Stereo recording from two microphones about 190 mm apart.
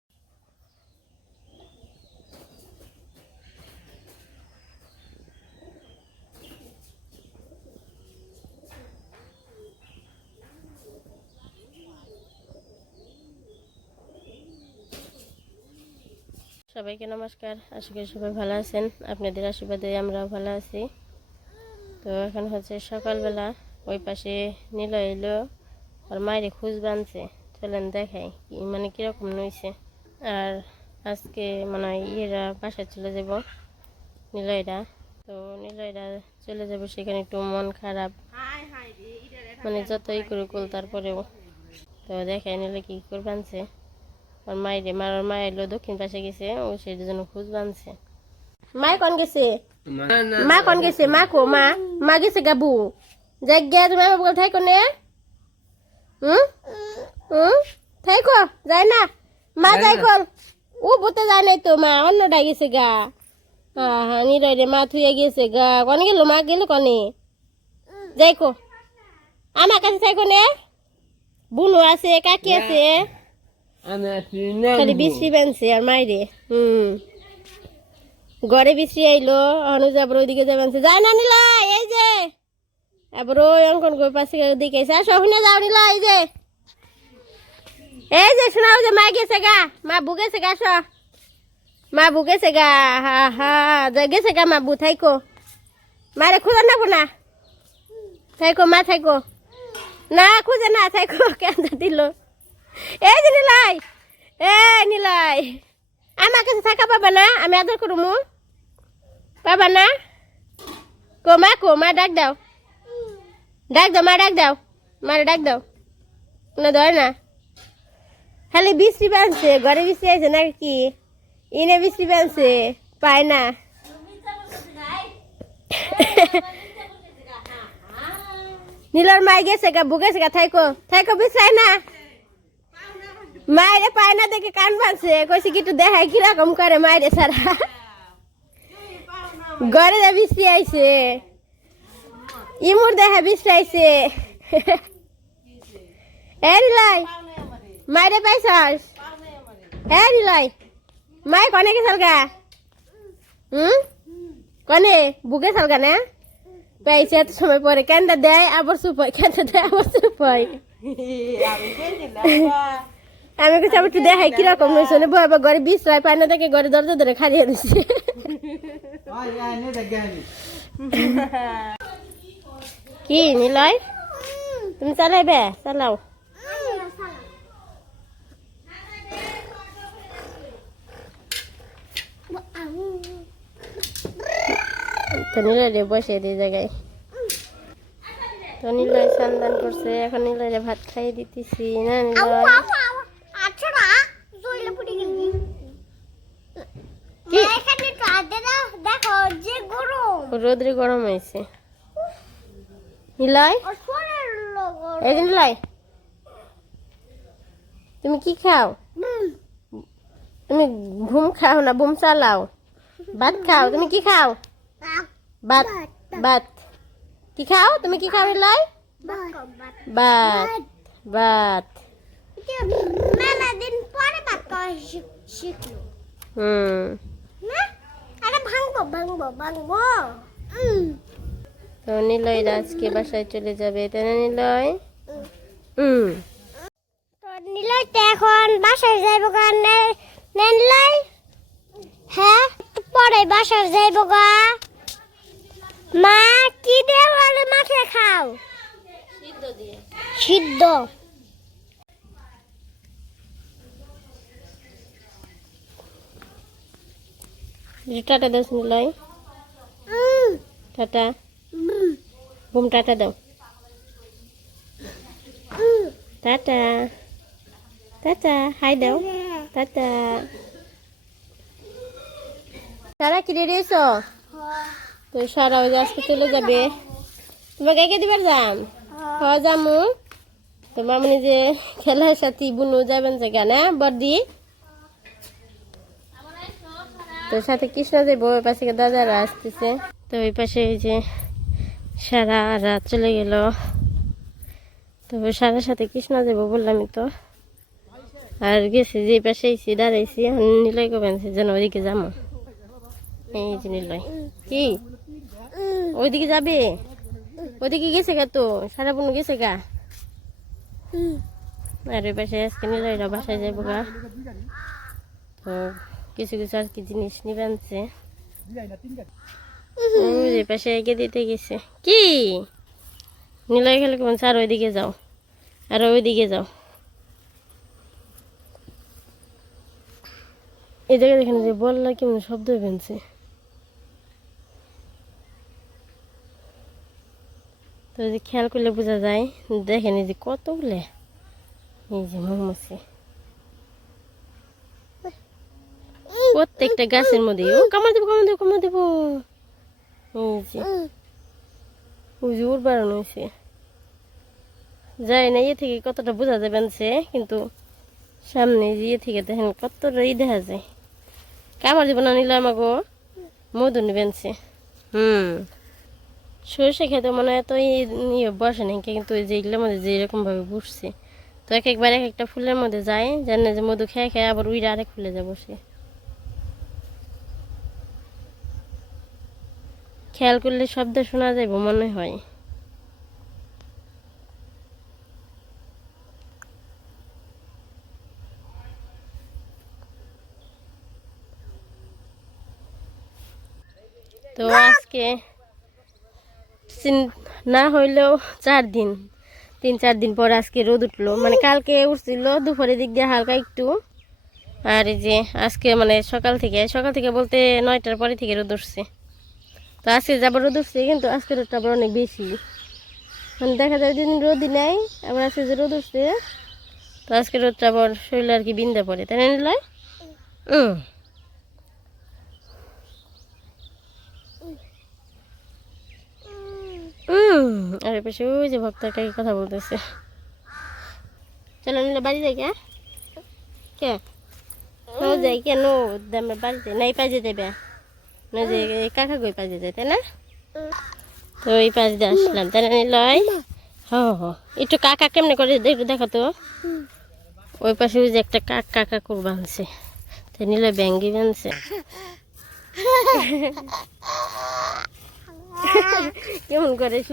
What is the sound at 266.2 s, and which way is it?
A woman's voice, 45° right (ahead or behind).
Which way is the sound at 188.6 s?
5° left (ahead or behind).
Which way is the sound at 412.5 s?
45° left (ahead or behind).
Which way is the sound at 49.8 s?
50° left (ahead or behind).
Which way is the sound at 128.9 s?
15° right (ahead or behind).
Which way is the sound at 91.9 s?
5° right (ahead or behind).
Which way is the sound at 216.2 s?
15° left (ahead or behind).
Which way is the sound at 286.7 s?
Centre (ahead or behind).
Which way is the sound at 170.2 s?
15° right (ahead or behind).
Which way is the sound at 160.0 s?
20° right (ahead or behind).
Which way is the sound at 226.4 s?
5° left (ahead or behind).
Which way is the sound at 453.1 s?
10° right (ahead or behind).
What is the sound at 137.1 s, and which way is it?
A woman's voice, 15° right (ahead or behind).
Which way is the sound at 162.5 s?
Centre (ahead or behind).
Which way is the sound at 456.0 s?
15° right (ahead or behind).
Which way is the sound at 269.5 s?
45° right (ahead or behind).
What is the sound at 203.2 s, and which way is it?
A woman's voice, 15° left (ahead or behind).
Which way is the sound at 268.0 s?
45° right (ahead or behind).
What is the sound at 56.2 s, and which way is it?
A woman's voice, 15° right (ahead or behind).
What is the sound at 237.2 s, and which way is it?
A child's voice, 5° left (ahead or behind).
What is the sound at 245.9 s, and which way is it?
A child's voice, 5° left (ahead or behind).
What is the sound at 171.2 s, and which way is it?
A child's voice, centre (ahead or behind).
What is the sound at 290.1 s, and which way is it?
A woman's voice, centre (ahead or behind).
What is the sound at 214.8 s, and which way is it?
Babbling, 10° right (ahead or behind).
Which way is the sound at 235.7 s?
Centre (ahead or behind).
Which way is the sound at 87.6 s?
10° right (ahead or behind).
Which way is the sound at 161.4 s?
10° right (ahead or behind).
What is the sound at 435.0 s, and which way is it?
A child's voice, 5° right (ahead or behind).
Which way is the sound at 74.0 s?
15° right (ahead or behind).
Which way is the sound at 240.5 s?
15° right (ahead or behind).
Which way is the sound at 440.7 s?
35° left (ahead or behind).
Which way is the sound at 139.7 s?
15° right (ahead or behind).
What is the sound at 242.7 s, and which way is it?
A woman's voice, centre (ahead or behind).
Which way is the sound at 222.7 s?
10° right (ahead or behind).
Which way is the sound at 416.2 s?
35° left (ahead or behind).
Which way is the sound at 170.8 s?
10° right (ahead or behind).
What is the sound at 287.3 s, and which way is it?
A woman's voice, 15° right (ahead or behind).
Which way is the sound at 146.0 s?
10° right (ahead or behind).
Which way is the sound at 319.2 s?
40° left (ahead or behind).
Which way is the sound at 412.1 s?
45° left (ahead or behind).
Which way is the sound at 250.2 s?
5° left (ahead or behind).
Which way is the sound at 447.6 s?
Centre (ahead or behind).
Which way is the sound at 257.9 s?
35° right (ahead or behind).